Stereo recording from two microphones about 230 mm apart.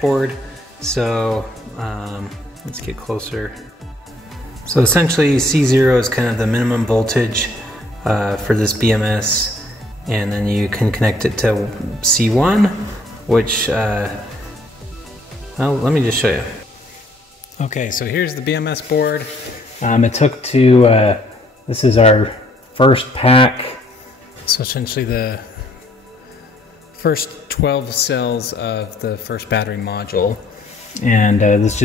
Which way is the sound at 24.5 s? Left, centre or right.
Left.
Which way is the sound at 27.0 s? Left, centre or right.
Left.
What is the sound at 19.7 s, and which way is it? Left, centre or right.
Speech, left.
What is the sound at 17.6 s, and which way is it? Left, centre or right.
Speech, left.